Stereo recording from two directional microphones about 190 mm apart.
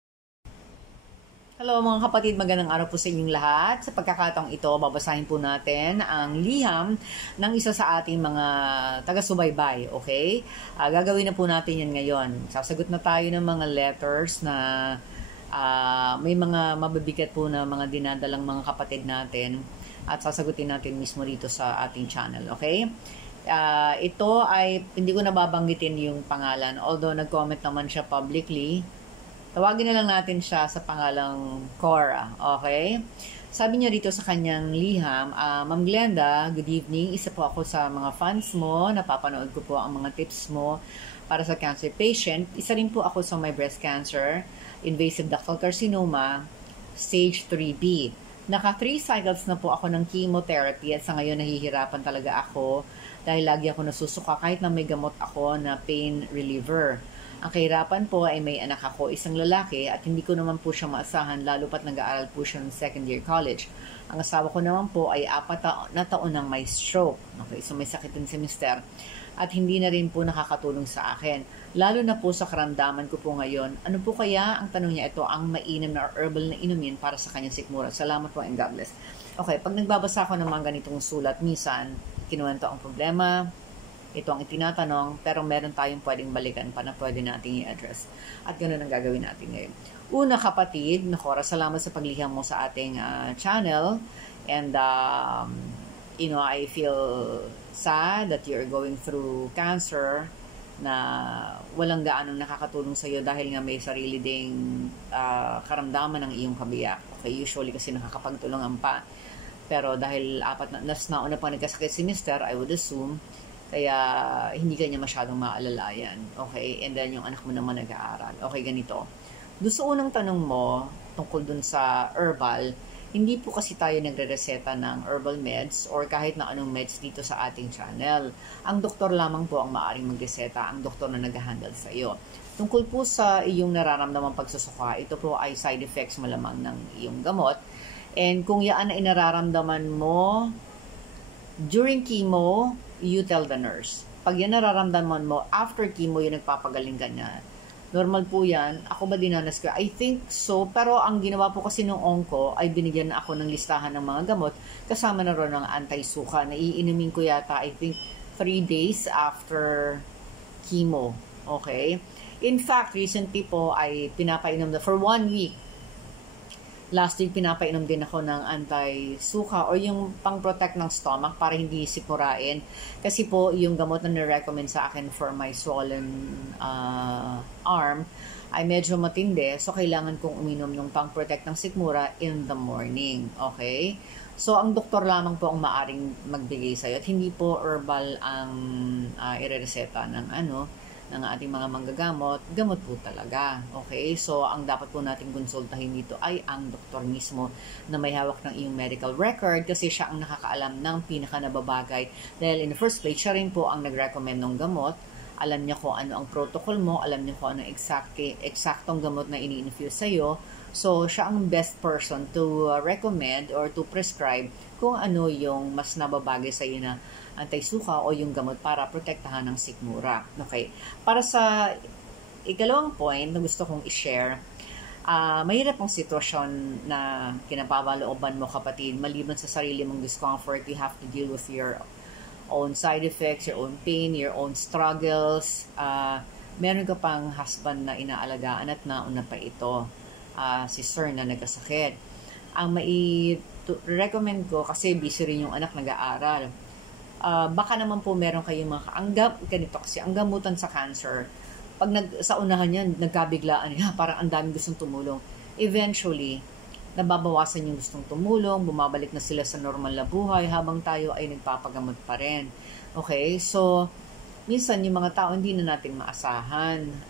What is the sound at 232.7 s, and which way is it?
Speech, 25° right (ahead or behind).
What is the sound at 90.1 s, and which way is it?
Speech, 25° right (ahead or behind).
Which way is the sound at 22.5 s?
25° right (ahead or behind).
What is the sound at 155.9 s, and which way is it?
A woman's voice, 25° right (ahead or behind).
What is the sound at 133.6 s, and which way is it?
Speech, 25° right (ahead or behind).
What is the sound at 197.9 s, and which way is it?
Speech, 25° right (ahead or behind).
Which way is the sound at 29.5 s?
25° right (ahead or behind).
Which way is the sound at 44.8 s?
30° right (ahead or behind).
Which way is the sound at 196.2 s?
25° right (ahead or behind).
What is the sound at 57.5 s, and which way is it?
Speech, 30° right (ahead or behind).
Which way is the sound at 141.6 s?
25° right (ahead or behind).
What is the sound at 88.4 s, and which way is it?
A woman's voice, 25° right (ahead or behind).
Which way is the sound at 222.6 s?
25° right (ahead or behind).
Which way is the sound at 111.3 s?
25° right (ahead or behind).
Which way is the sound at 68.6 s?
30° right (ahead or behind).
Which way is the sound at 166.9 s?
25° right (ahead or behind).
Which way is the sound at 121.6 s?
25° right (ahead or behind).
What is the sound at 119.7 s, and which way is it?
Speech, 25° right (ahead or behind).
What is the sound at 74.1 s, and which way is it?
A woman's voice, 25° right (ahead or behind).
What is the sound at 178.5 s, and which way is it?
Speech, 25° right (ahead or behind).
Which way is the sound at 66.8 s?
25° right (ahead or behind).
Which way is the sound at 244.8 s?
25° right (ahead or behind).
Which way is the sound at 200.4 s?
25° right (ahead or behind).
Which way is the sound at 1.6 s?
25° right (ahead or behind).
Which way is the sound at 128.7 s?
25° right (ahead or behind).